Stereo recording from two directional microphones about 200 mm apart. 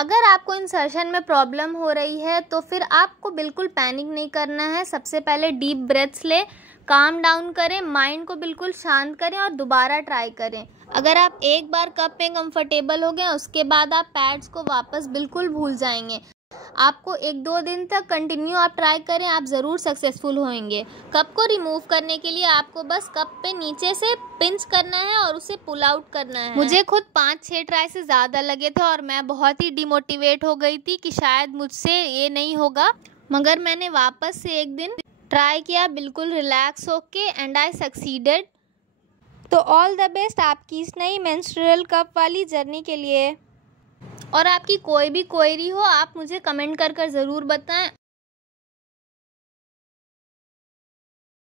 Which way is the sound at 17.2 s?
10° right (ahead or behind).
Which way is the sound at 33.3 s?
35° right (ahead or behind).